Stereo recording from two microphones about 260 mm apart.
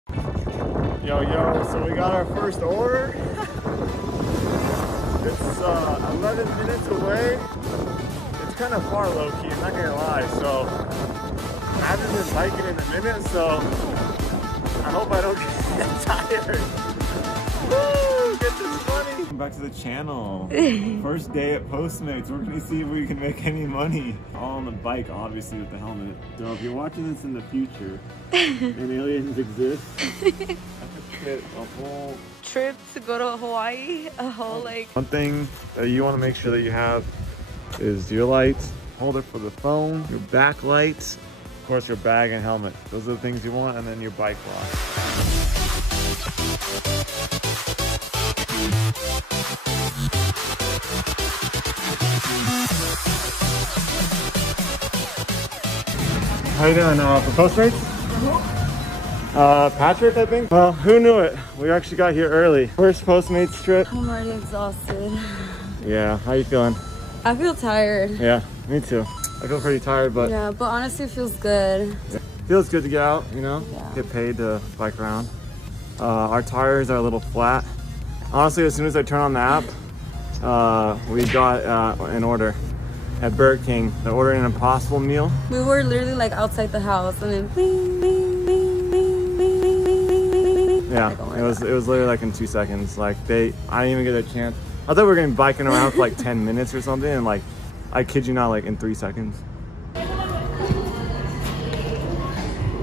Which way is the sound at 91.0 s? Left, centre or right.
Centre.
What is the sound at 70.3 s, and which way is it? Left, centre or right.
Speech, centre.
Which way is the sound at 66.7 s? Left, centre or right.
Centre.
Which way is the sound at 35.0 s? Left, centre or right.
Centre.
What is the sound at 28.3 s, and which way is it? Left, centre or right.
Speech, centre.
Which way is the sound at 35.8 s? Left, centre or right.
Right.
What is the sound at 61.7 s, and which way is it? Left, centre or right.
Speech, centre.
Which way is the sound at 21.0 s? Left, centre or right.
Left.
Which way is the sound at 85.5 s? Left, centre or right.
Centre.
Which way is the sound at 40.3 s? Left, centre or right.
Right.